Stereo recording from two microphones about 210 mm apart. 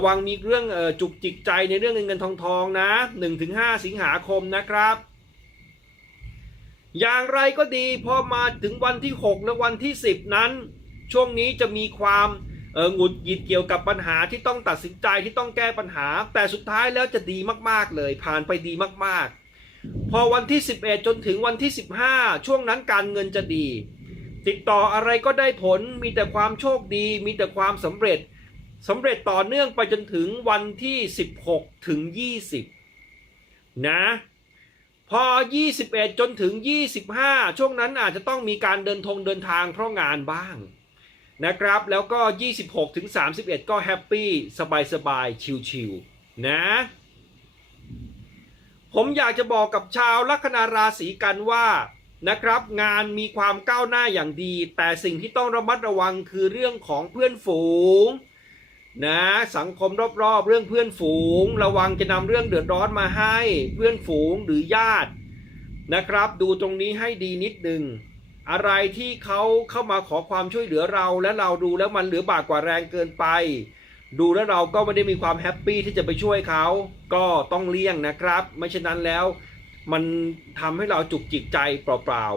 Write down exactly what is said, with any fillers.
วังมีเรื่องเอ่อจุกจิกใจในเรื่องเงินเงินทองทองนะ หนึ่งถึงห้า สิงหาคมนะครับอย่างไรก็ดีพอมาถึงวันที่หกและวันที่สิบนั้นช่วงนี้จะมีความเอ่อหงุดหงิดเกี่ยวกับปัญหาที่ต้องตัดสินใจที่ต้องแก้ปัญหาแต่สุดท้ายแล้วจะดีมากๆเลยผ่านไปดีมากๆพอวันที่สิบเอ็ดจนถึงวันที่สิบห้าช่วงนั้นการเงินจะดีติดต่ออะไรก็ได้ผลมีแต่ความโชคดีมีแต่ความสำเร็จสำเร็จต่อเนื่องไปจนถึงวันที่สิบหกถึงยี่สิบนะพอยี่สิบเอ็ดจนถึงยี่สิบห้าช่วงนั้นอาจจะต้องมีการเดินทงเดินทางเพราะงานบ้างนะครับแล้วก็ยี่สิบหกถึงสามสิบเอ็ดก็แฮปปี้สบายๆชิลๆนะผมอยากจะบอกกับชาวลัคนาราศีกันว่านะครับงานมีความก้าวหน้าอย่างดีแต่สิ่งที่ต้องระมัดระวังคือเรื่องของเพื่อนฝูงนะสังคมรอบๆเรื่องเพื่อนฝูงระวังจะนำเรื่องเดือดร้อนมาให้เพื่อนฝูงหรือญาตินะครับดูตรงนี้ให้ดีนิดนึงอะไรที่เขาเข้ามาขอความช่วยเหลือเราและเราดูแล้วมันเหลือบากกว่าแรงเกินไปดูแล้วเราก็ไม่ได้มีความแฮปปี้ที่จะไปช่วยเขาก็ต้องเลี่ยงนะครับไม่เช่นนั้นแล้วมันทำให้เราจุกจิกใจเปล่า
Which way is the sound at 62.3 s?
15° right (ahead or behind).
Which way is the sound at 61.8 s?
Centre (ahead or behind).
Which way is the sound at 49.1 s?
15° right (ahead or behind).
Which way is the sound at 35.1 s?
15° right (ahead or behind).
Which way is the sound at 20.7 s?
15° right (ahead or behind).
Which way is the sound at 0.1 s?
15° right (ahead or behind).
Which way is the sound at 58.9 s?
10° right (ahead or behind).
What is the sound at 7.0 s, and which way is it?
A man's voice, 15° right (ahead or behind).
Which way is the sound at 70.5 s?
15° right (ahead or behind).